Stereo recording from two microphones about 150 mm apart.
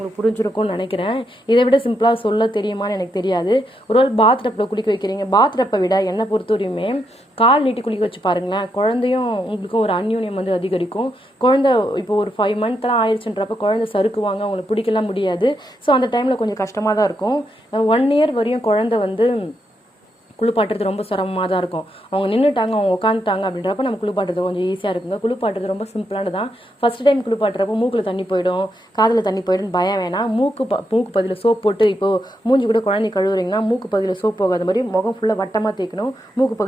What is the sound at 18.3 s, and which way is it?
A woman's voice, 35° left (ahead or behind).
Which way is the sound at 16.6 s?
20° left (ahead or behind).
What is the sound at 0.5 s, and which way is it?
A woman's voice, 35° left (ahead or behind).